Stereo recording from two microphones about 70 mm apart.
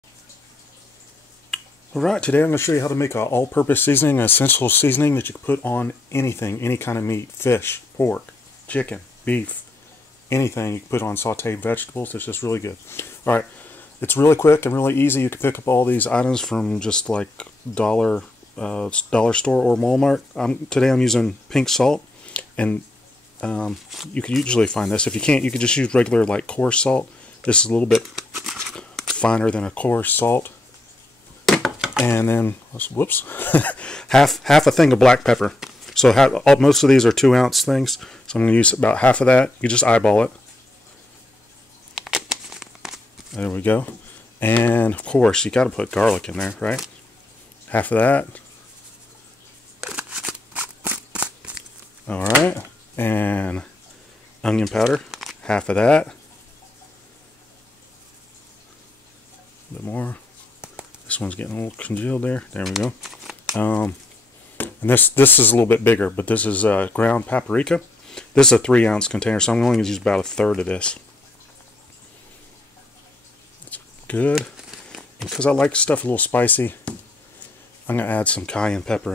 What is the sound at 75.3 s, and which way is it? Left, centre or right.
Speech, centre.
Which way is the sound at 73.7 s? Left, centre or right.
Left.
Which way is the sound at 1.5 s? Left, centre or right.
Centre.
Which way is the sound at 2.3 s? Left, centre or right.
Left.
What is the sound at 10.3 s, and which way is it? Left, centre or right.
Speech, left.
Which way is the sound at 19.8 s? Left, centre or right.
Centre.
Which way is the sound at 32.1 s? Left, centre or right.
Left.